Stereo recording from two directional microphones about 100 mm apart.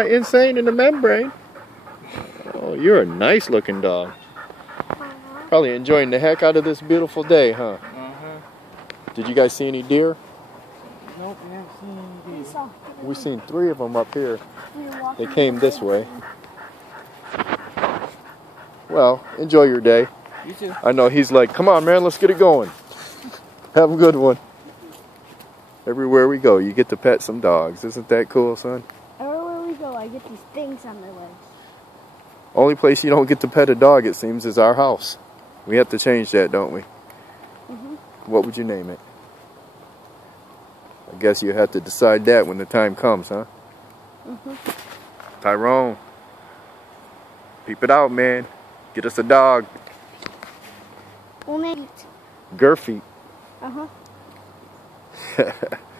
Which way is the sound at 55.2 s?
25° left (ahead or behind).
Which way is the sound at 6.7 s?
65° left (ahead or behind).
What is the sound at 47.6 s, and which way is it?
Speech, 15° left (ahead or behind).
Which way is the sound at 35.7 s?
20° left (ahead or behind).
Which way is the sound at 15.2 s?
70° left (ahead or behind).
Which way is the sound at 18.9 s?
35° left (ahead or behind).